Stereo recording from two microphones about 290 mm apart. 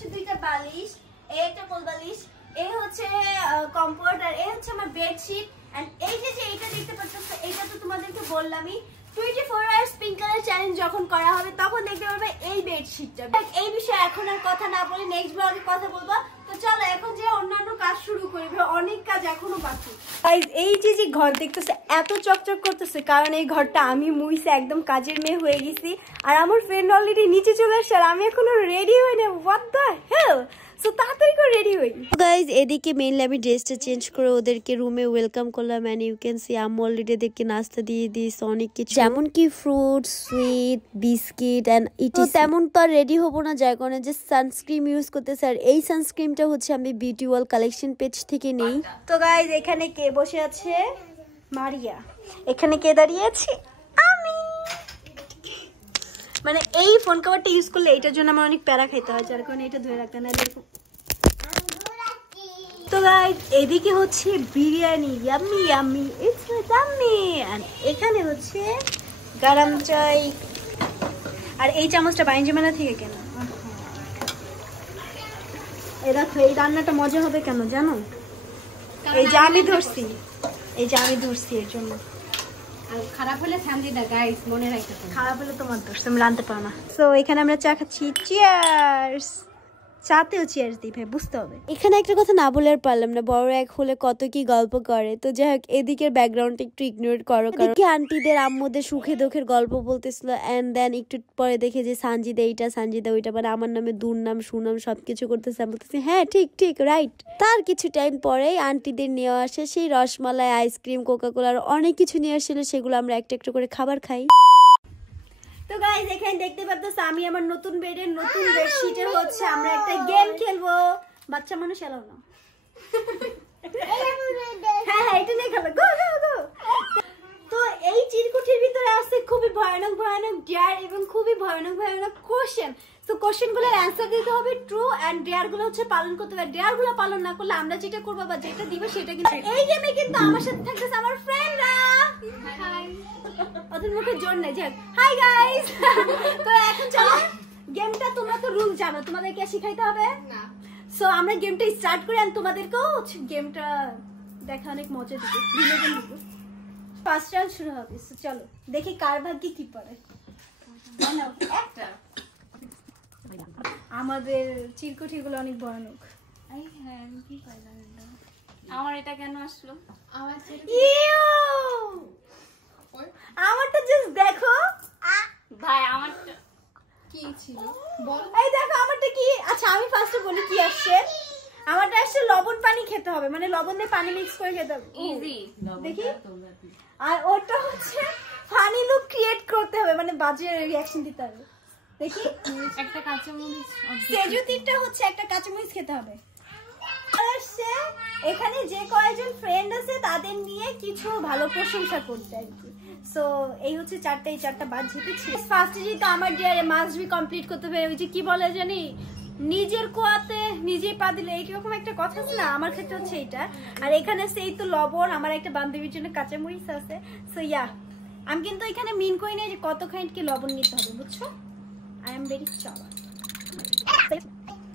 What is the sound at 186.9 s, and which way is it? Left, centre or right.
A woman's voice, centre.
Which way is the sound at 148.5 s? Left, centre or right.
Centre.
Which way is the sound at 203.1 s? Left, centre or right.
Centre.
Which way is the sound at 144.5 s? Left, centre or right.
Centre.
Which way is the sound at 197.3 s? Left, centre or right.
Centre.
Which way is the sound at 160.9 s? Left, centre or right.
Left.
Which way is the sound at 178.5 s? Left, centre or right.
Centre.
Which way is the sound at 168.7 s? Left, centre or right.
Centre.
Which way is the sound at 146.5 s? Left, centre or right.
Centre.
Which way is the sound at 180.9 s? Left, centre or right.
Centre.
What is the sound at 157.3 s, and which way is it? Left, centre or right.
A woman's voice, centre.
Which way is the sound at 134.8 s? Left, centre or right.
Centre.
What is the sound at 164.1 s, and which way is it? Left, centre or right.
Speech, centre.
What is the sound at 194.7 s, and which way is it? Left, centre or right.
A woman's voice, centre.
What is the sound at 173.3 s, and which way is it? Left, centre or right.
Speech, centre.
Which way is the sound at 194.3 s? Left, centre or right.
Right.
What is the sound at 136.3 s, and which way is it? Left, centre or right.
A woman's voice, centre.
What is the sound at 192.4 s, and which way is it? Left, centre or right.
A child's voice, centre.